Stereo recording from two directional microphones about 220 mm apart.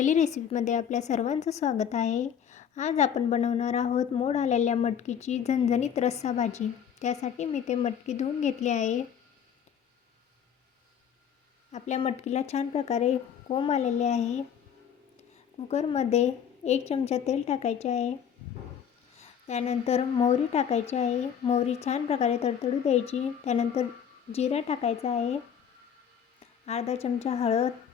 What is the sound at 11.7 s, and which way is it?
A woman's voice, 30° left (ahead or behind).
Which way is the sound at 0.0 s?
35° left (ahead or behind).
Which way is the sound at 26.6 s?
30° left (ahead or behind).